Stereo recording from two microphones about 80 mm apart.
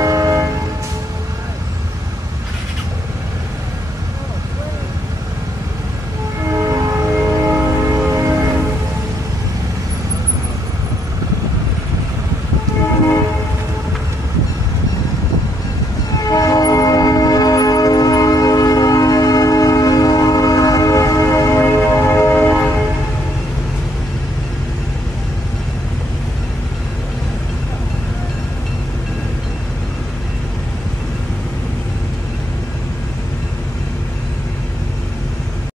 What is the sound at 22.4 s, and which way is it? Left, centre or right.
Train, centre.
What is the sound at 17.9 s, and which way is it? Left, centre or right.
Train, left.